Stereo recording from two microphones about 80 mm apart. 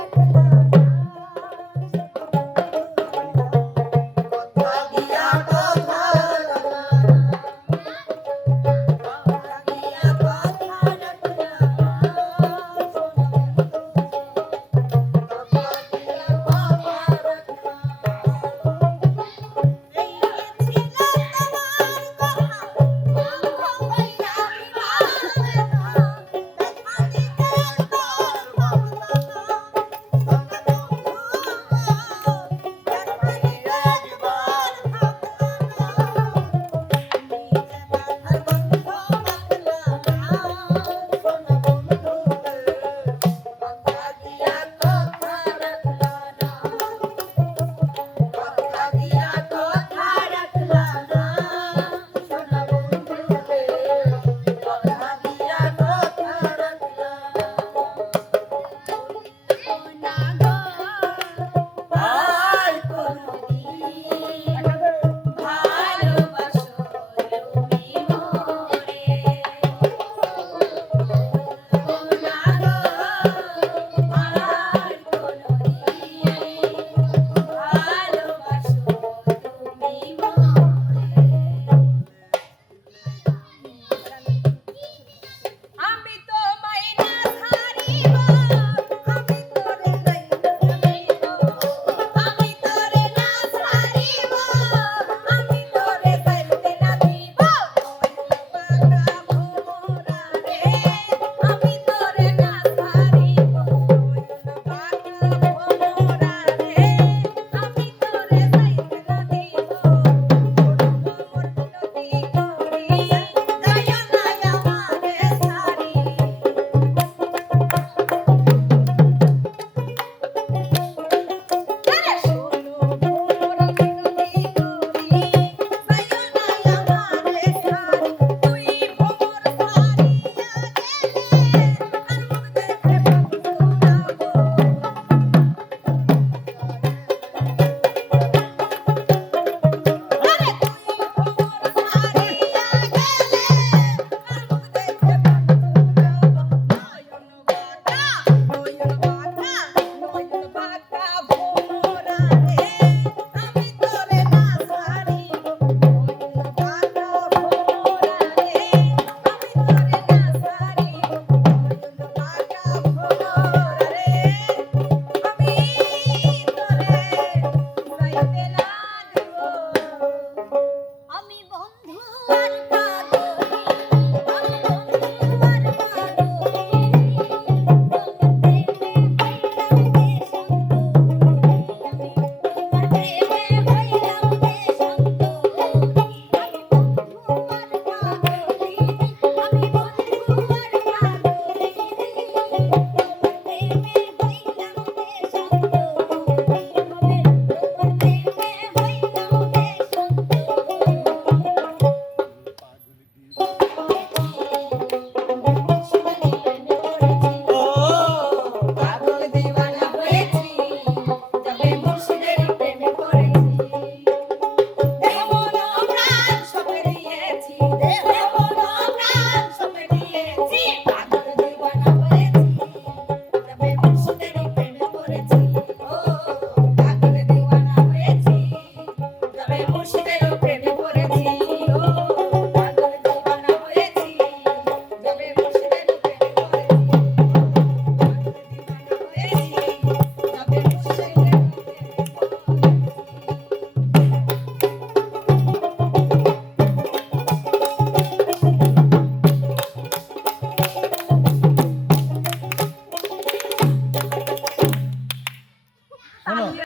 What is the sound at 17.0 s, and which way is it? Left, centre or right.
Tabla, centre.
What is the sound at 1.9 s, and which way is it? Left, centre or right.
Music, centre.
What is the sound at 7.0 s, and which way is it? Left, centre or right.
Music, centre.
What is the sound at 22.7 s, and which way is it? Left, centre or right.
Music, centre.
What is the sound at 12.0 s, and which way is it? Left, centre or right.
Music, centre.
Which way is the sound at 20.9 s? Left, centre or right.
Right.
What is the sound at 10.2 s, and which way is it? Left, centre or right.
Music, right.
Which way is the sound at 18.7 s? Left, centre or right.
Centre.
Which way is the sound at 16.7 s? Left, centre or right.
Centre.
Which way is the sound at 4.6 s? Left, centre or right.
Right.